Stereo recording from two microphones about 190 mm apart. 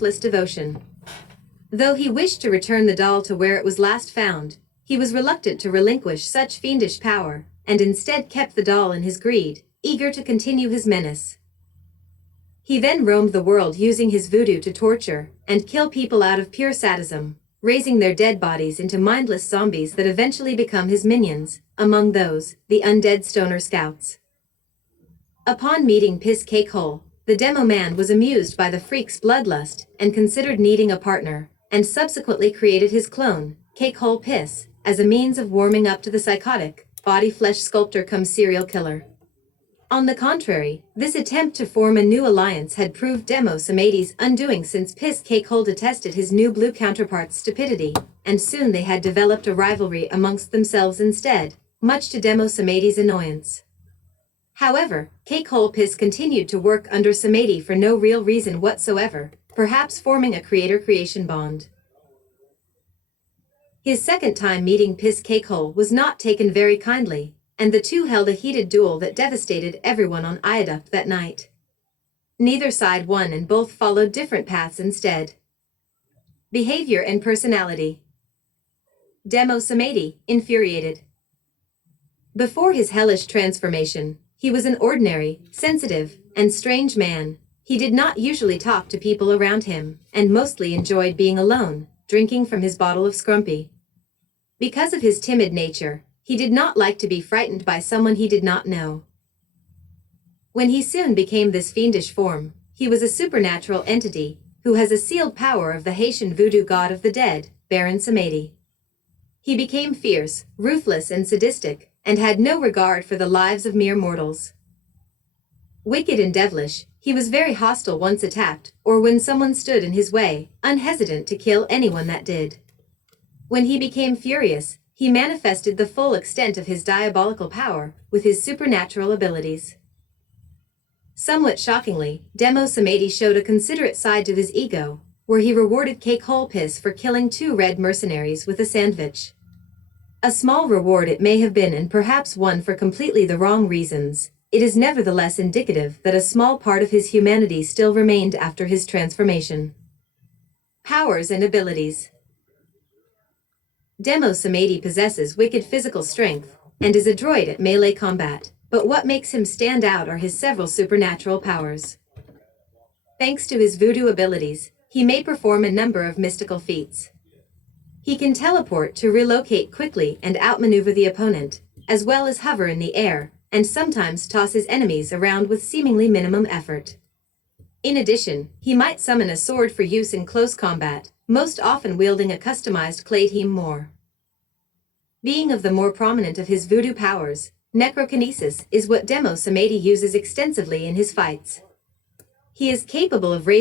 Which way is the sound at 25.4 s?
45° left (ahead or behind).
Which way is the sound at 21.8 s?
45° left (ahead or behind).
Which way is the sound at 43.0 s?
45° left (ahead or behind).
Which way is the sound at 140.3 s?
45° left (ahead or behind).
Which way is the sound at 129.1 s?
45° left (ahead or behind).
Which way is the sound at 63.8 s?
45° left (ahead or behind).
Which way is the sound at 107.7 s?
45° left (ahead or behind).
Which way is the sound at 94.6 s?
40° left (ahead or behind).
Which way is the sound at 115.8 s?
45° left (ahead or behind).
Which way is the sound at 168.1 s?
45° left (ahead or behind).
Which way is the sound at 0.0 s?
45° left (ahead or behind).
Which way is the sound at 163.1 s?
40° left (ahead or behind).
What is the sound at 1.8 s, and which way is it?
Speech, 45° left (ahead or behind).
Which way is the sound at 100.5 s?
45° left (ahead or behind).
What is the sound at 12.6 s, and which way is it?
Speech, 45° left (ahead or behind).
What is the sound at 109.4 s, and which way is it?
A woman's voice, 45° left (ahead or behind).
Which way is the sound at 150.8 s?
45° left (ahead or behind).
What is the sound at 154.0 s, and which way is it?
Speech, 45° left (ahead or behind).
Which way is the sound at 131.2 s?
40° left (ahead or behind).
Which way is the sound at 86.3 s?
45° left (ahead or behind).